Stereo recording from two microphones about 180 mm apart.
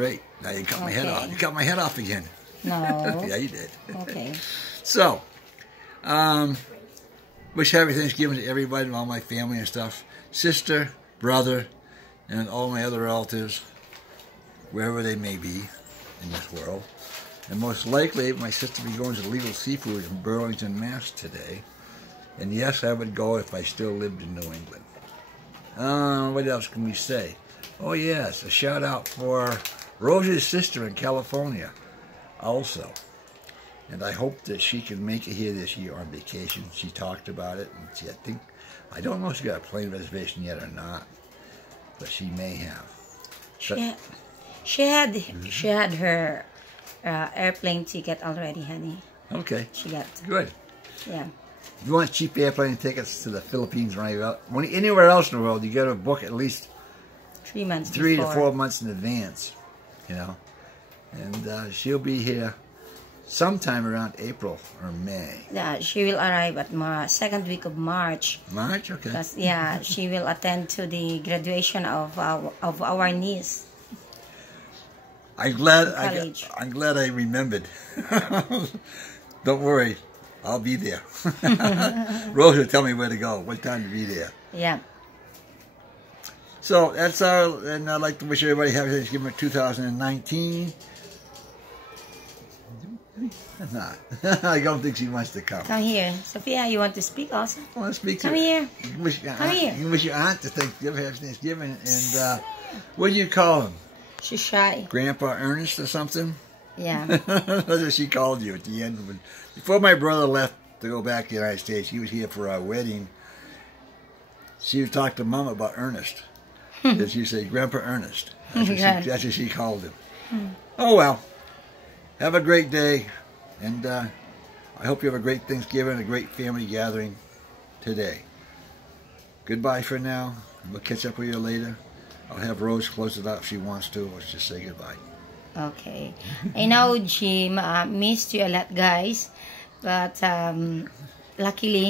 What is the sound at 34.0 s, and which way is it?
Speech, 15° right (ahead or behind).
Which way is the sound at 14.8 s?
20° right (ahead or behind).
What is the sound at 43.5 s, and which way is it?
Speech, 10° left (ahead or behind).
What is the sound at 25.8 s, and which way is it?
Speech, 15° right (ahead or behind).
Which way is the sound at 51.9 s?
15° right (ahead or behind).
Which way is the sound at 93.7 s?
20° right (ahead or behind).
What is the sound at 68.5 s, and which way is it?
Speech, 15° right (ahead or behind).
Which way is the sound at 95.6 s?
10° left (ahead or behind).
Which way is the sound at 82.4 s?
10° right (ahead or behind).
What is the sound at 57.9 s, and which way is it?
A man's voice, 15° right (ahead or behind).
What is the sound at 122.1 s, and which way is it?
Speech, 15° right (ahead or behind).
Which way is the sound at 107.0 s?
10° right (ahead or behind).